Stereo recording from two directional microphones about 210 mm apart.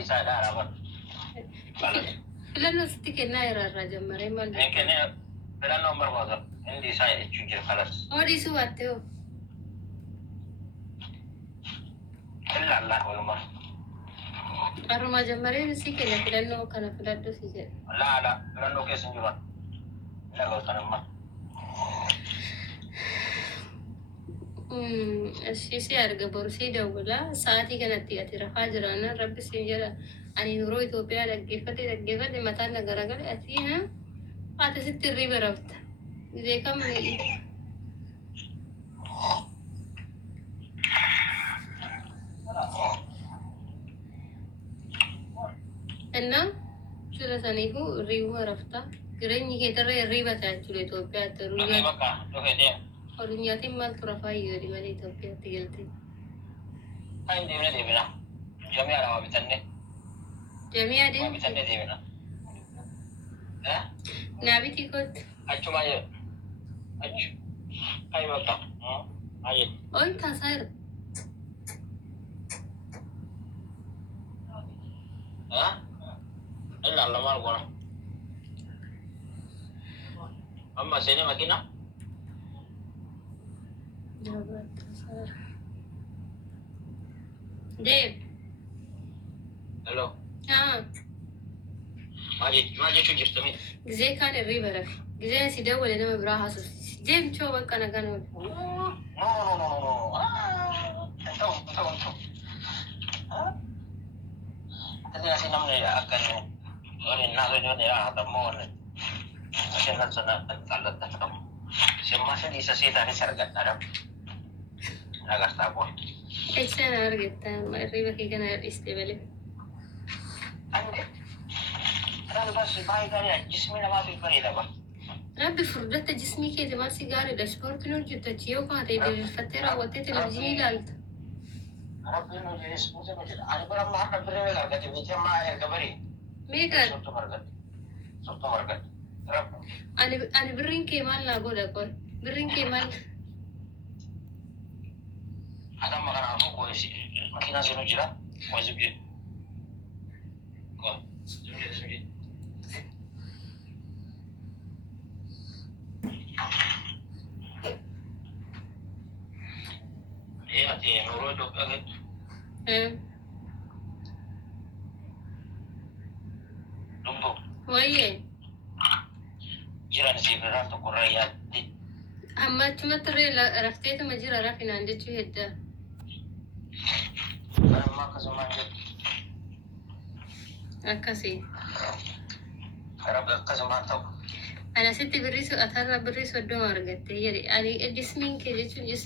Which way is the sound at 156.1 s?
55° left (ahead or behind).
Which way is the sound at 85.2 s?
50° left (ahead or behind).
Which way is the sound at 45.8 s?
50° left (ahead or behind).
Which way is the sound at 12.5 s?
50° left (ahead or behind).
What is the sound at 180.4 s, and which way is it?
Speech, 55° left (ahead or behind).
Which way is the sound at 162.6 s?
50° left (ahead or behind).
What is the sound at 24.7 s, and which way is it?
A woman's voice, 50° left (ahead or behind).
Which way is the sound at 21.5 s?
50° left (ahead or behind).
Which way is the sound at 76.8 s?
45° left (ahead or behind).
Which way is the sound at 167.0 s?
50° left (ahead or behind).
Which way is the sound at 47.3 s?
45° left (ahead or behind).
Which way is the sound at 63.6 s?
50° left (ahead or behind).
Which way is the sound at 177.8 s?
65° left (ahead or behind).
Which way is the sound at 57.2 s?
50° left (ahead or behind).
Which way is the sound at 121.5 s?
55° left (ahead or behind).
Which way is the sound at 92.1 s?
50° left (ahead or behind).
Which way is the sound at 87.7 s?
50° left (ahead or behind).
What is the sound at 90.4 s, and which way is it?
A woman's voice, 50° left (ahead or behind).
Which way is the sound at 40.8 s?
50° left (ahead or behind).